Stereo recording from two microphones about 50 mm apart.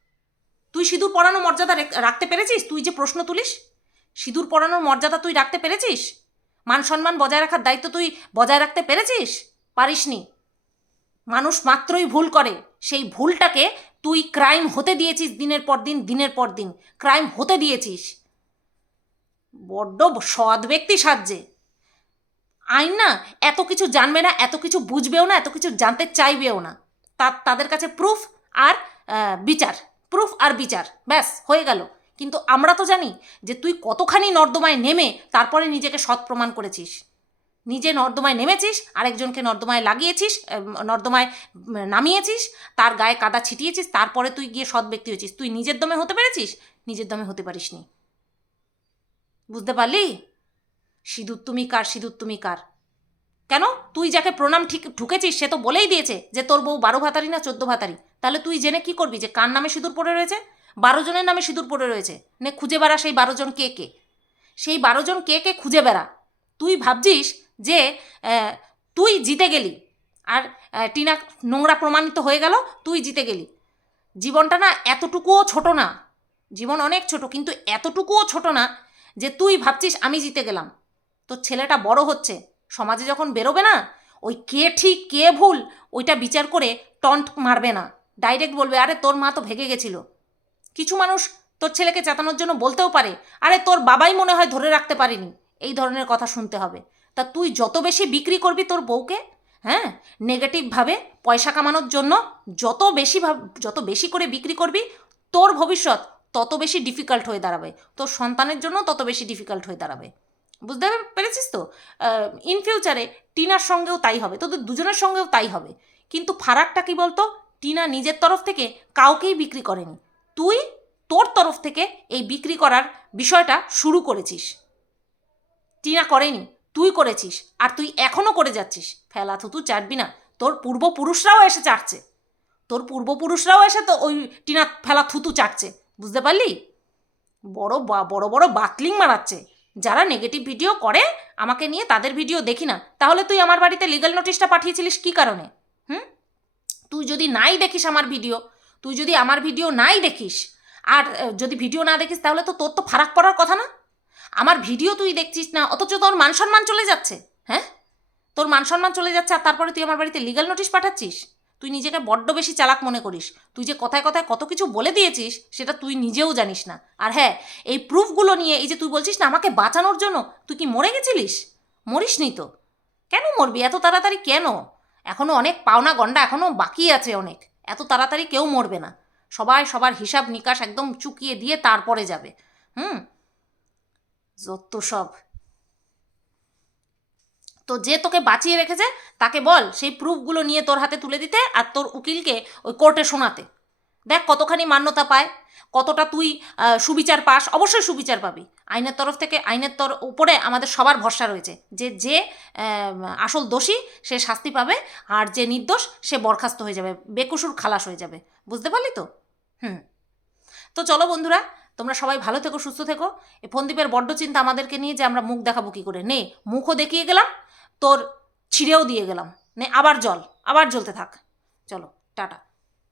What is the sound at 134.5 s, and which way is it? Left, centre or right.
A woman's voice, right.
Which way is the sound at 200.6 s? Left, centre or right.
Centre.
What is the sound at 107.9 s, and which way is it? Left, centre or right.
Speech, right.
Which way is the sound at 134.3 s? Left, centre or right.
Right.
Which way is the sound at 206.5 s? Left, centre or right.
Centre.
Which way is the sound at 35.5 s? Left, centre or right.
Right.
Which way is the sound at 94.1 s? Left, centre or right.
Right.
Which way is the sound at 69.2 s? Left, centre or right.
Centre.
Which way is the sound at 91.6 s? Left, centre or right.
Centre.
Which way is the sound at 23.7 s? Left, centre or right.
Right.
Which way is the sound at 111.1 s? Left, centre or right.
Centre.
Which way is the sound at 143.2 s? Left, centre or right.
Right.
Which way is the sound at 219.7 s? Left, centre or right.
Centre.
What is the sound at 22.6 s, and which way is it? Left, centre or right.
A woman's voice, centre.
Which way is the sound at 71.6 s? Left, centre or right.
Centre.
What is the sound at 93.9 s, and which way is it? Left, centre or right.
A woman's voice, centre.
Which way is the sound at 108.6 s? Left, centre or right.
Right.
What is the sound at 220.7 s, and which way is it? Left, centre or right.
A woman's voice, right.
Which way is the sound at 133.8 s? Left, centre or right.
Right.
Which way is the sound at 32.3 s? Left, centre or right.
Right.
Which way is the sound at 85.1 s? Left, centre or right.
Right.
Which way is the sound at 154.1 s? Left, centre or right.
Right.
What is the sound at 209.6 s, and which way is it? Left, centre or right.
A woman's voice, right.